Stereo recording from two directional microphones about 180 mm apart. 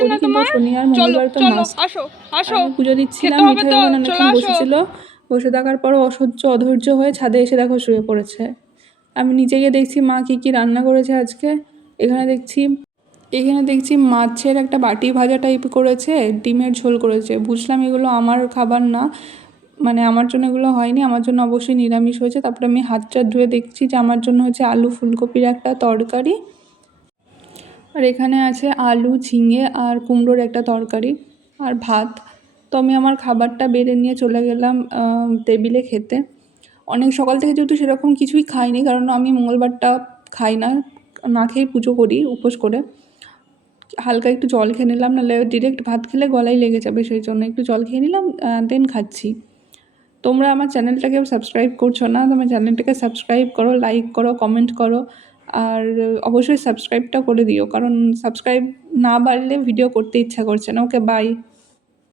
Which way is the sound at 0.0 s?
10° right (ahead or behind).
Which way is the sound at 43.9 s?
35° right (ahead or behind).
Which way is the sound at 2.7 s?
35° right (ahead or behind).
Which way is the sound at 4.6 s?
35° right (ahead or behind).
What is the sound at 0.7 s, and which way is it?
A woman's voice, 35° right (ahead or behind).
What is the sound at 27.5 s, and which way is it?
Speech, 35° right (ahead or behind).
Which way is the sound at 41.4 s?
40° right (ahead or behind).